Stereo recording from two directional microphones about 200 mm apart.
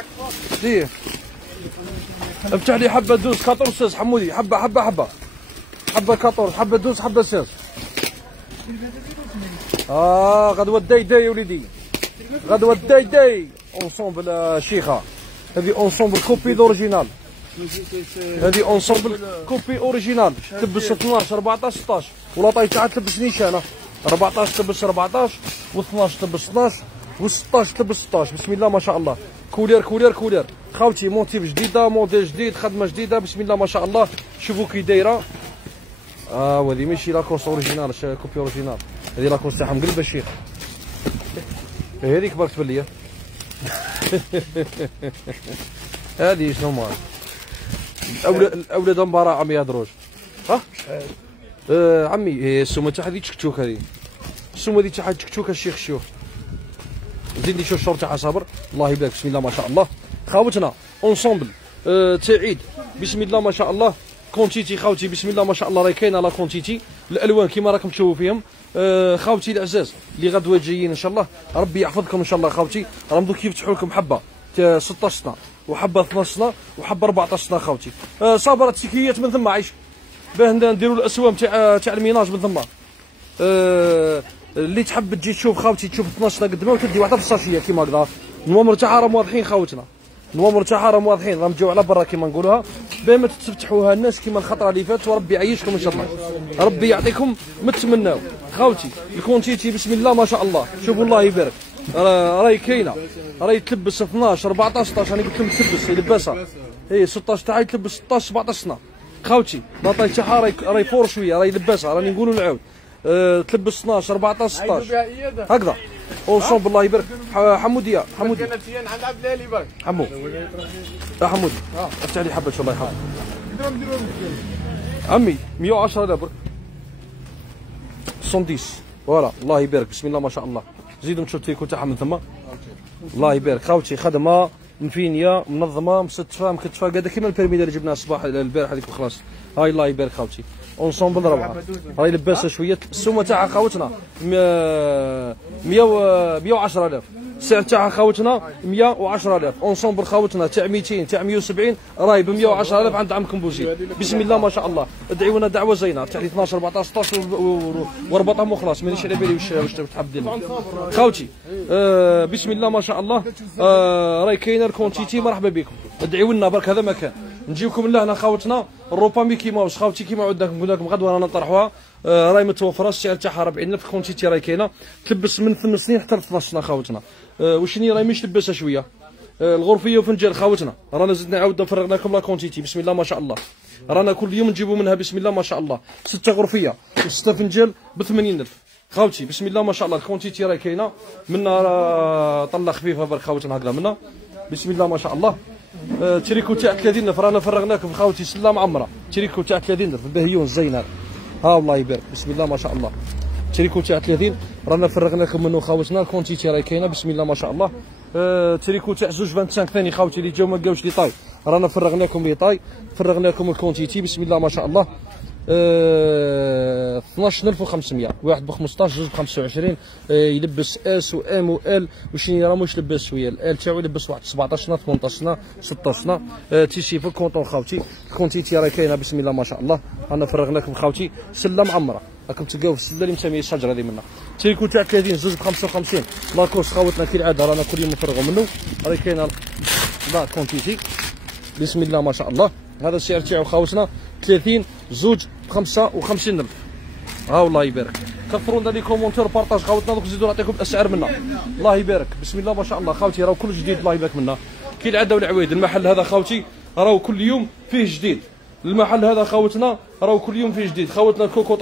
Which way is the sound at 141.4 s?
5° left (ahead or behind).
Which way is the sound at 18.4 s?
Centre (ahead or behind).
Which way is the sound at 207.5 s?
10° right (ahead or behind).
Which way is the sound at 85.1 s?
15° right (ahead or behind).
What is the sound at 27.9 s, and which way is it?
Speech, 10° right (ahead or behind).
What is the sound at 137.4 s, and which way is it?
Speech, 15° right (ahead or behind).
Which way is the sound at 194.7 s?
10° right (ahead or behind).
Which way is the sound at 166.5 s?
Centre (ahead or behind).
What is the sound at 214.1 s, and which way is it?
Speech, 20° right (ahead or behind).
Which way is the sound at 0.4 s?
Centre (ahead or behind).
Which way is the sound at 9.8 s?
Centre (ahead or behind).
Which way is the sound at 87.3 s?
15° right (ahead or behind).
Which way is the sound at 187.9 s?
Centre (ahead or behind).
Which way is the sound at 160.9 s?
Centre (ahead or behind).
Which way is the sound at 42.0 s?
10° right (ahead or behind).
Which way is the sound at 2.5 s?
5° right (ahead or behind).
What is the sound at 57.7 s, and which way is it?
Speech, 5° right (ahead or behind).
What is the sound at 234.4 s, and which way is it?
Speech, 10° right (ahead or behind).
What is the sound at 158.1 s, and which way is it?
A man's voice, centre (ahead or behind).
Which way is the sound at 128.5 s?
Centre (ahead or behind).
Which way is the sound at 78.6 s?
15° right (ahead or behind).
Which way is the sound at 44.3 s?
Centre (ahead or behind).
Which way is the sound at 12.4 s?
10° right (ahead or behind).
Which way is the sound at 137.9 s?
Centre (ahead or behind).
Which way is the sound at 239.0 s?
5° right (ahead or behind).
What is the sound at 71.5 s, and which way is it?
A man's voice, centre (ahead or behind).